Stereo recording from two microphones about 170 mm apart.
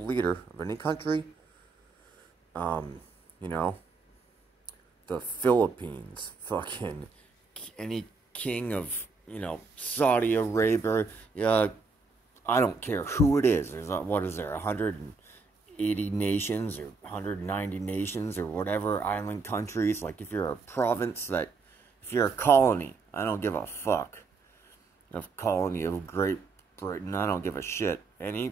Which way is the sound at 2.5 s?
10° left (ahead or behind).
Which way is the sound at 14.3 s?
15° left (ahead or behind).